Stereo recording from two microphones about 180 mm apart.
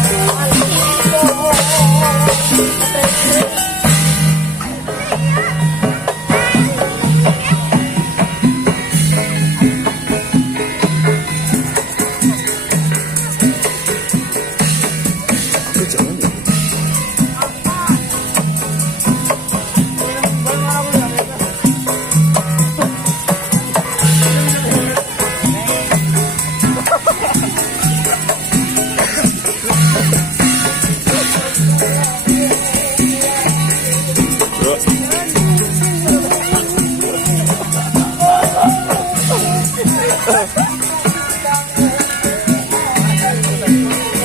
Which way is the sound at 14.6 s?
60° right (ahead or behind).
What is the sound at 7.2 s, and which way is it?
Music, 40° right (ahead or behind).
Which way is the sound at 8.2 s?
60° right (ahead or behind).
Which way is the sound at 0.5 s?
10° right (ahead or behind).